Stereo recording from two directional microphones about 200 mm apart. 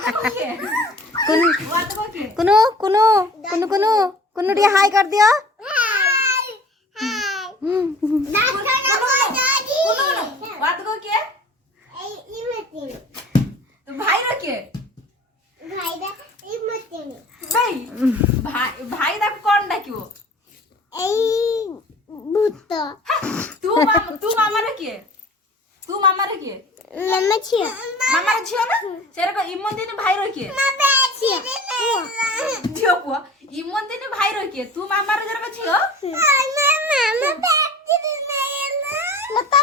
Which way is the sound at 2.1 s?
Centre (ahead or behind).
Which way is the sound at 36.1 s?
15° right (ahead or behind).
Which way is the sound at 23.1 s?
5° left (ahead or behind).